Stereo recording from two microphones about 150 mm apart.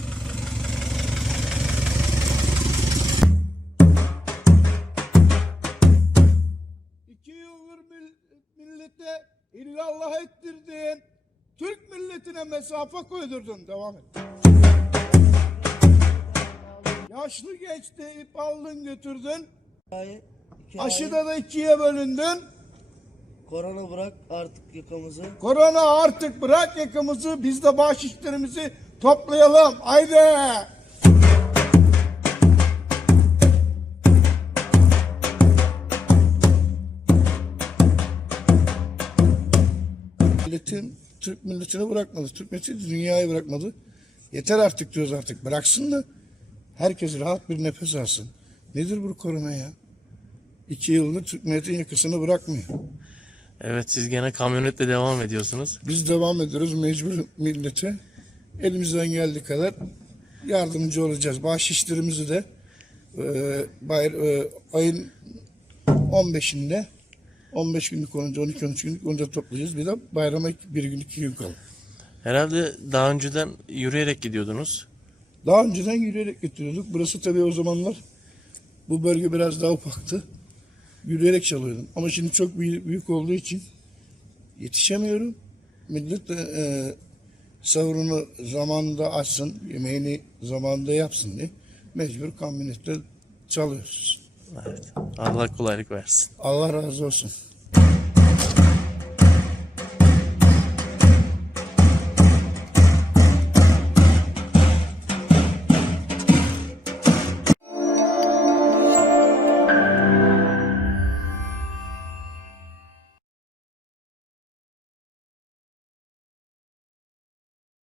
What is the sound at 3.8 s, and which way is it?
Music, 10° left (ahead or behind).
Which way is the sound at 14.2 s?
5° left (ahead or behind).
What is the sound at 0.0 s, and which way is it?
Vehicle, 5° left (ahead or behind).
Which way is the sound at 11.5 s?
Centre (ahead or behind).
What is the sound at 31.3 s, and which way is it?
Music, 10° left (ahead or behind).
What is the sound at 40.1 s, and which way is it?
A man's voice, centre (ahead or behind).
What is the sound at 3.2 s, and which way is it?
Music, centre (ahead or behind).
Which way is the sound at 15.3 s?
15° left (ahead or behind).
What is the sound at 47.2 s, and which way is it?
Speech, centre (ahead or behind).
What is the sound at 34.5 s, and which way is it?
Music, 10° left (ahead or behind).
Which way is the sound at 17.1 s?
Centre (ahead or behind).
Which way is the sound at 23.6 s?
50° left (ahead or behind).